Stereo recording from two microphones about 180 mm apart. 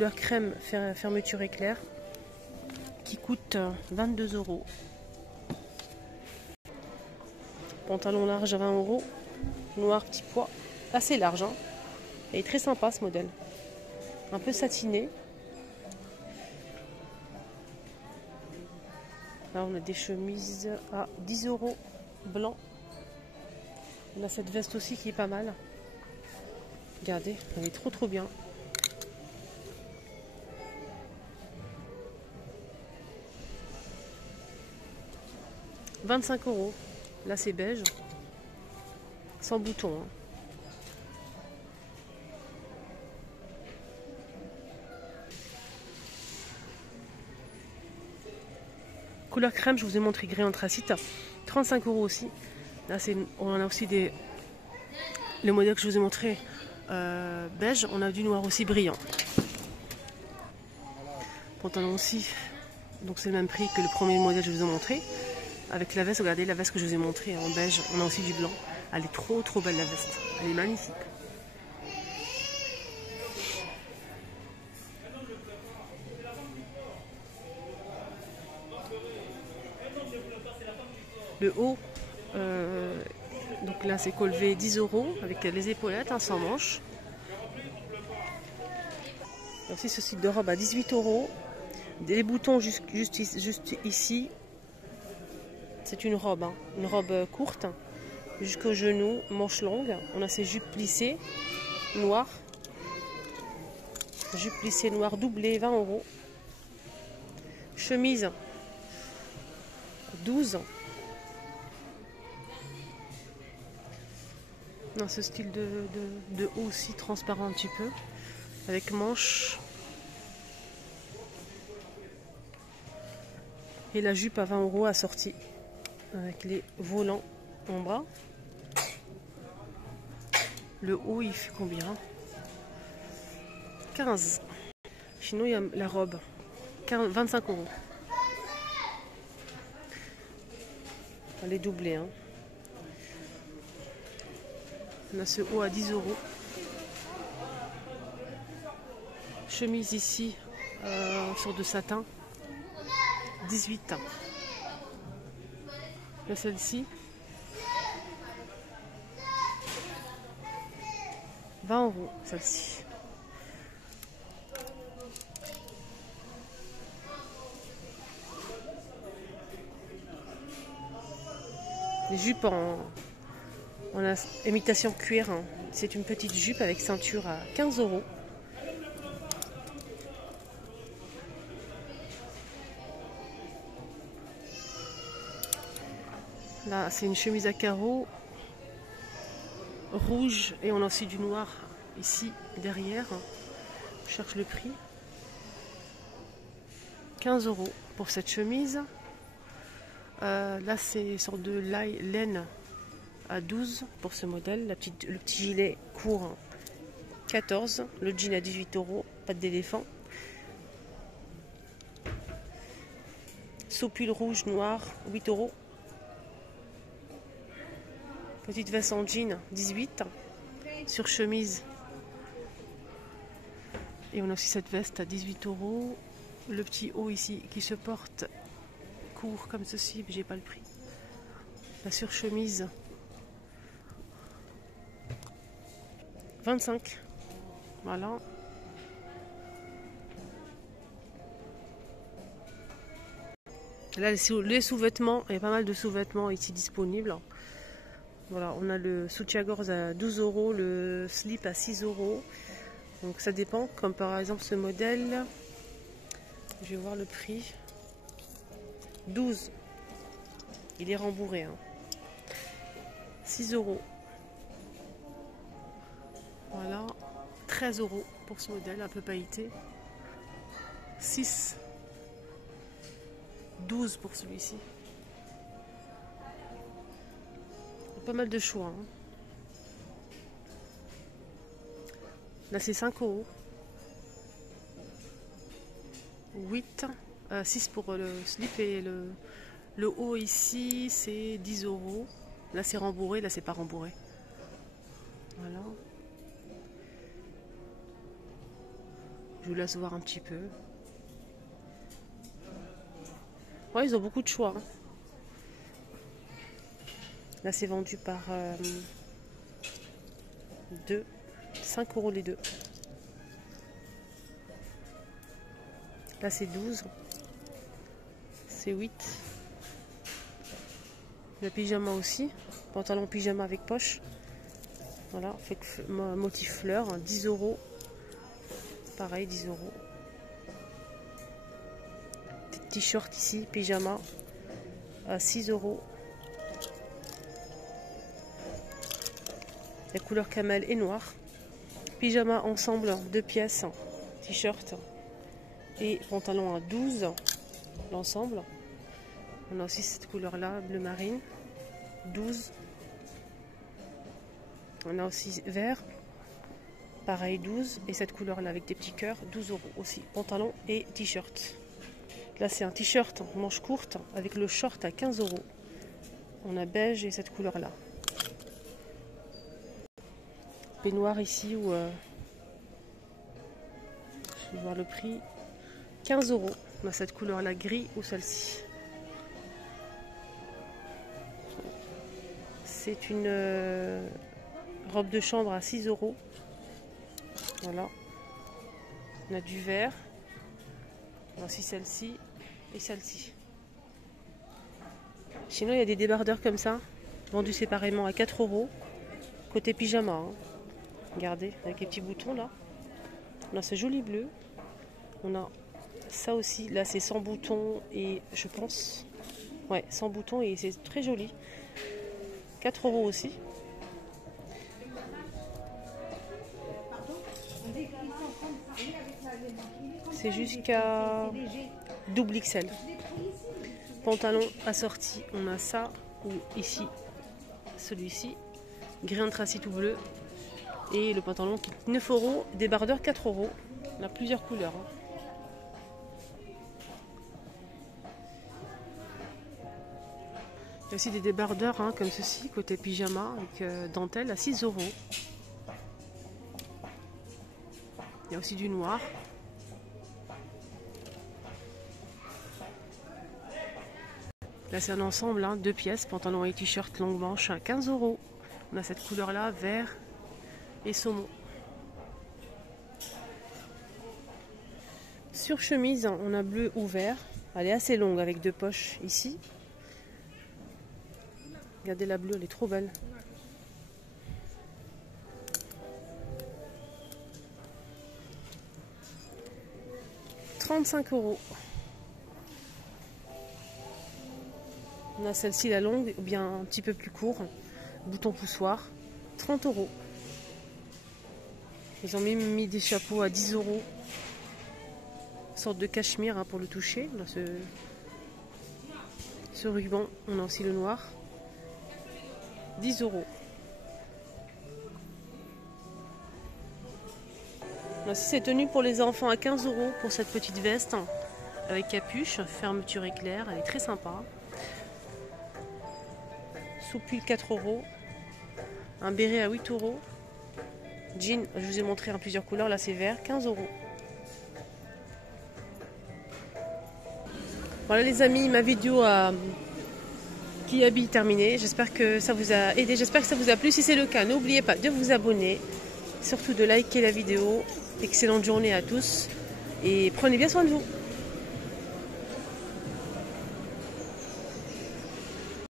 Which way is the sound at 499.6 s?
15° right (ahead or behind).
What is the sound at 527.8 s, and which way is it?
Speech, 15° right (ahead or behind).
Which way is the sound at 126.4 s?
10° right (ahead or behind).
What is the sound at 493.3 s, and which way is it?
Speech, 20° right (ahead or behind).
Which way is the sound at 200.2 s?
20° right (ahead or behind).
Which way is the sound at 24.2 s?
30° right (ahead or behind).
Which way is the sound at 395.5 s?
5° right (ahead or behind).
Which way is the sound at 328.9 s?
10° right (ahead or behind).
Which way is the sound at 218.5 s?
10° right (ahead or behind).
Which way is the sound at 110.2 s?
20° right (ahead or behind).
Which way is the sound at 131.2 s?
15° right (ahead or behind).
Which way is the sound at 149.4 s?
30° right (ahead or behind).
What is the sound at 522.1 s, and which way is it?
Speech, 10° right (ahead or behind).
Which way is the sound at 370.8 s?
15° right (ahead or behind).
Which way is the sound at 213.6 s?
10° right (ahead or behind).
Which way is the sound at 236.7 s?
10° right (ahead or behind).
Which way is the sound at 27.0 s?
25° right (ahead or behind).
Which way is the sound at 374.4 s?
20° right (ahead or behind).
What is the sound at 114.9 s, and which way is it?
Speech, 15° right (ahead or behind).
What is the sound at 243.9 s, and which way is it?
Speech, 5° right (ahead or behind).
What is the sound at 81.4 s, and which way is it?
Speech, 15° right (ahead or behind).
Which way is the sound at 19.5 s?
10° right (ahead or behind).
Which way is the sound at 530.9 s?
20° right (ahead or behind).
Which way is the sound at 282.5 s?
20° right (ahead or behind).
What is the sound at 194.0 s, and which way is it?
Speech, 20° right (ahead or behind).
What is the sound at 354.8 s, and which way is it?
Speech, 15° right (ahead or behind).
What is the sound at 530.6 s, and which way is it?
Speech, 35° right (ahead or behind).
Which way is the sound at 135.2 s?
10° right (ahead or behind).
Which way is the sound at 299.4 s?
20° right (ahead or behind).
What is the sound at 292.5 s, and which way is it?
Speech, 10° right (ahead or behind).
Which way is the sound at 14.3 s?
10° right (ahead or behind).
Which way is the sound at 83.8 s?
20° right (ahead or behind).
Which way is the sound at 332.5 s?
20° right (ahead or behind).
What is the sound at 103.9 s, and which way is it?
Speech, 10° right (ahead or behind).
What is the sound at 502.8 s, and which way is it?
Speech, 25° right (ahead or behind).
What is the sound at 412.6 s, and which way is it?
Speech, 15° right (ahead or behind).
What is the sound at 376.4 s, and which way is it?
Speech, 15° right (ahead or behind).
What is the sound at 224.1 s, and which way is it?
Speech, 15° right (ahead or behind).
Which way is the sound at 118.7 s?
5° right (ahead or behind).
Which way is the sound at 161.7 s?
10° right (ahead or behind).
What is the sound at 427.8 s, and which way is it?
Speech, centre (ahead or behind).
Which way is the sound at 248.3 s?
15° right (ahead or behind).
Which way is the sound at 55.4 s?
10° right (ahead or behind).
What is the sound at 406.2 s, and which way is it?
Speech, 15° right (ahead or behind).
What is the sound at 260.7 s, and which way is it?
Speech, 5° right (ahead or behind).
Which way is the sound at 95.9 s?
5° right (ahead or behind).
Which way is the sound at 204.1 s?
30° right (ahead or behind).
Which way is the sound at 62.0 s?
15° right (ahead or behind).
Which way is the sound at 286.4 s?
10° right (ahead or behind).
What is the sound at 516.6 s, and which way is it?
Speech, 10° right (ahead or behind).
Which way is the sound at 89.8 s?
20° right (ahead or behind).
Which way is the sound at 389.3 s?
15° right (ahead or behind).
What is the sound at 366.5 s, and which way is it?
Speech, 10° right (ahead or behind).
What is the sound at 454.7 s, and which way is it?
Speech, 15° right (ahead or behind).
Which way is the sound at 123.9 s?
15° right (ahead or behind).